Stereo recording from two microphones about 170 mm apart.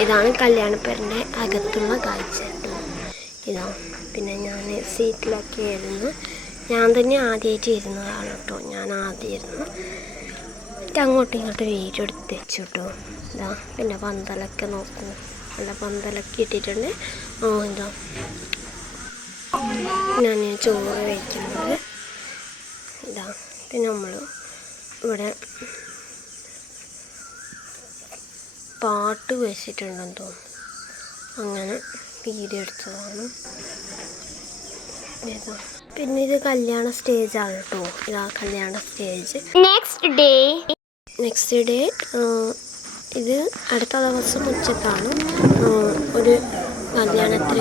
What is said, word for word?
ഇതാണ് കല്യാണപ്പേരൻ്റെ അകത്തുള്ള കാഴ്ച കേട്ടോ. ഇതാ പിന്നെ ഞാൻ സീറ്റിലൊക്കെ ഇരുന്ന് ഞാൻ തന്നെ ആദ്യമായിട്ട് ഇരുന്നതാണ് കേട്ടോ. ഞാൻ ആദ്യം ഇരുന്ന് എന്നിട്ട് അങ്ങോട്ടും ഇങ്ങോട്ടും വീഡിയോ എടുത്ത് വെച്ചു കേട്ടോ. ഇതാ പിന്നെ പന്തലൊക്കെ നോക്കൂ, നല്ല പന്തലൊക്കെ ഇട്ടിട്ടുണ്ട്. ആ ഇതാ ഞാൻ ചോറ് വയ്ക്കുന്നത്. ഇതാ പിന്നെ നമ്മൾ ഇവിടെ പാട്ട് വെച്ചിട്ടുണ്ടെന്ന് തോന്നുന്നു, അങ്ങനെ വീഡിയോ എടുത്തതാണ്. ഇതാ പിന്നെ ഇത് കല്യാണ സ്റ്റേജാണ് കേട്ടോ. ഇതാ കല്യാണ stage. Next day next day ഇത് അടുത്ത ദിവസം ഉച്ചക്കാണ് ഒരു കല്യാണത്തിന്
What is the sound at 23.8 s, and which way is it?
A woman's voice, 20° left (ahead or behind).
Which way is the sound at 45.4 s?
40° right (ahead or behind).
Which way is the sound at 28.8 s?
10° left (ahead or behind).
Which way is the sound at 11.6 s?
5° right (ahead or behind).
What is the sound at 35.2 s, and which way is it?
Speech, 15° left (ahead or behind).